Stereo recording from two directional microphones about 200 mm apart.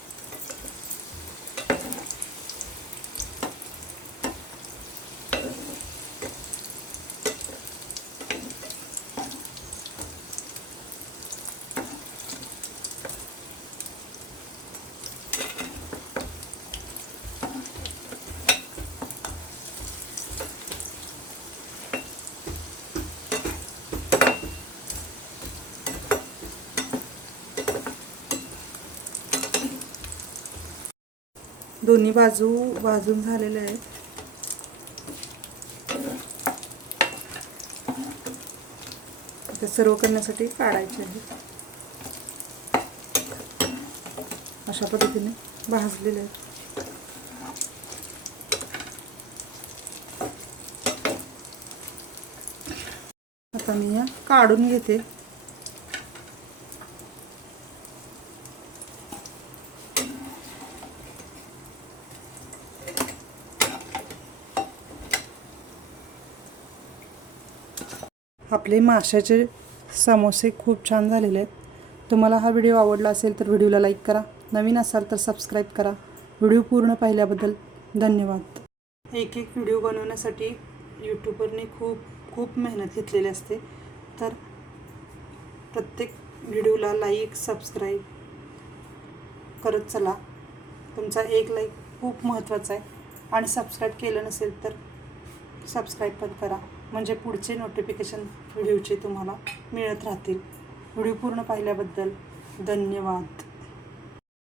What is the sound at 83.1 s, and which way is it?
Speech, centre (ahead or behind).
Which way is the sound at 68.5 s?
45° right (ahead or behind).